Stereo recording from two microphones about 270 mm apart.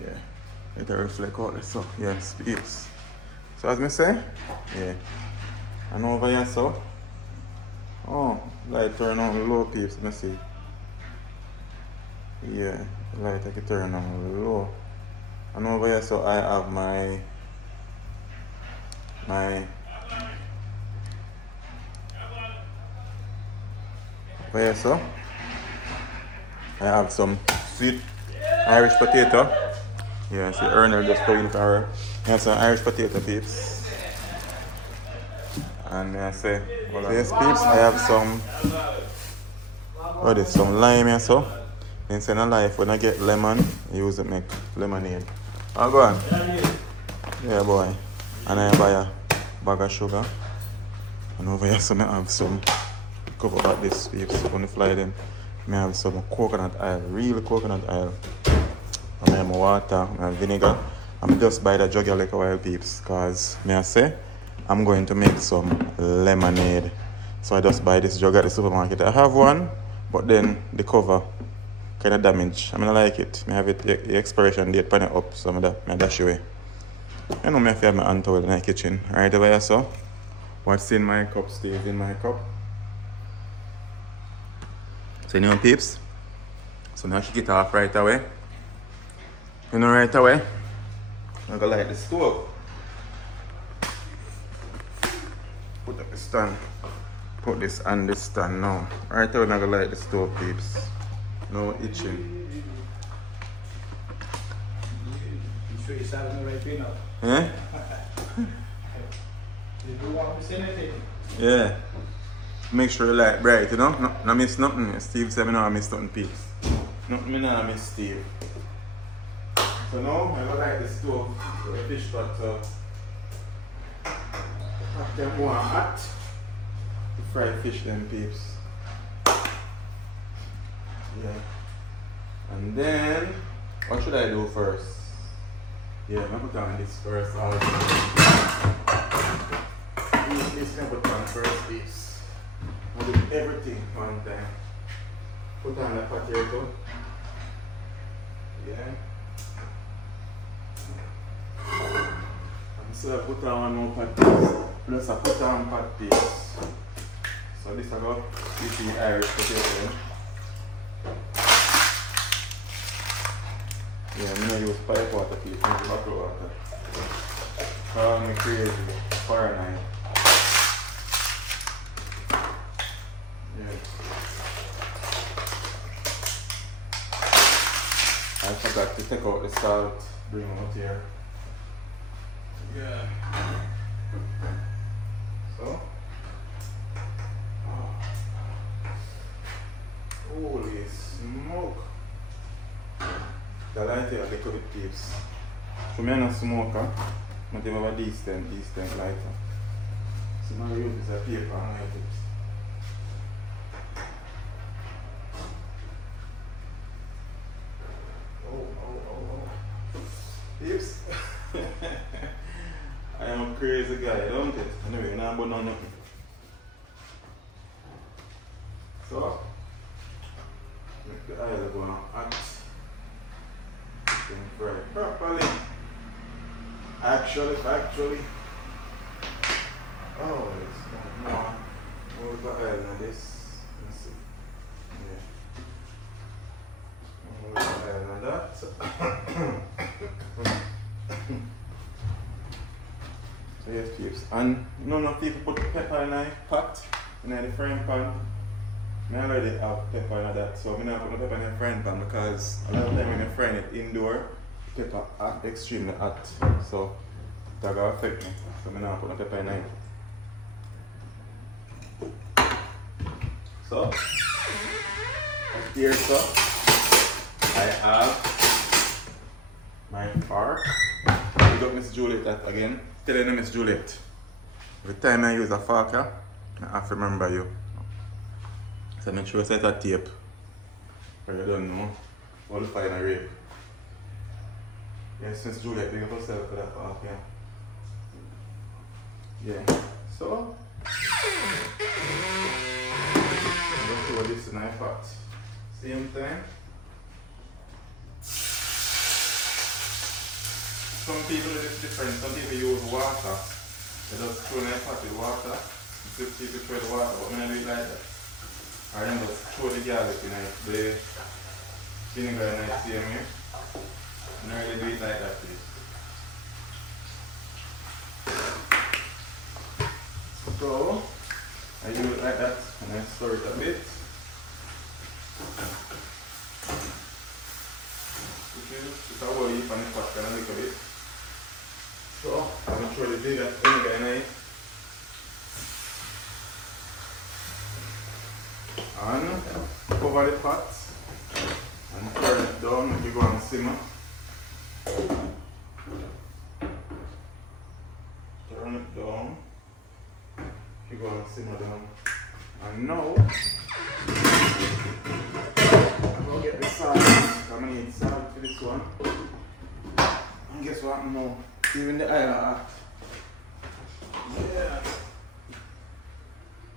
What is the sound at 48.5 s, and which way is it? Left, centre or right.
Speech, centre.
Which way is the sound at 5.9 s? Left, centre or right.
Centre.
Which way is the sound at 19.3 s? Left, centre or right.
Centre.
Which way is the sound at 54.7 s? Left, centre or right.
Right.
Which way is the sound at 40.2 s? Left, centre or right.
Centre.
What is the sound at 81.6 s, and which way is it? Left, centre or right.
Speech, centre.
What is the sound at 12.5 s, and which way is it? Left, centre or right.
Speech, centre.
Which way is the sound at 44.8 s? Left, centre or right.
Centre.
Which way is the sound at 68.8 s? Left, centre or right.
Centre.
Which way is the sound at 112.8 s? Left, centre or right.
Centre.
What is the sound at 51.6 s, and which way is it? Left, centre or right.
Speech, right.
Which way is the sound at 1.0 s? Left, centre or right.
Centre.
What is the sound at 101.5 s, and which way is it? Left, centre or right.
A man's voice, centre.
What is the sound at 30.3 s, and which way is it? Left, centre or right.
Speech, centre.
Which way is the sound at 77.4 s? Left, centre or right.
Right.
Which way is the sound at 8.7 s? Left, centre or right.
Centre.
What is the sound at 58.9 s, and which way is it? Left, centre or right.
Speech, centre.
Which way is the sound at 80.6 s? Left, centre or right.
Right.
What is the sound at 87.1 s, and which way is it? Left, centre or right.
Speech, centre.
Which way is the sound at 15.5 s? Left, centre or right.
Centre.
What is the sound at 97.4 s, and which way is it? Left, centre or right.
Speech, centre.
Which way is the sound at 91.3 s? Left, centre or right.
Centre.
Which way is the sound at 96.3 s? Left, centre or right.
Centre.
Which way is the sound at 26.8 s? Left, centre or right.
Centre.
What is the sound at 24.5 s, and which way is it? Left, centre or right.
Speech, centre.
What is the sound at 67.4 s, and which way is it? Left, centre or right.
Speech, centre.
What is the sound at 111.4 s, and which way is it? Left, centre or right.
A man's voice, centre.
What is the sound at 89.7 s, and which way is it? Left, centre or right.
Speech, centre.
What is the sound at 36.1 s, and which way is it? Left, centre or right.
A man's voice, centre.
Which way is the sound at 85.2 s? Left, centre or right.
Right.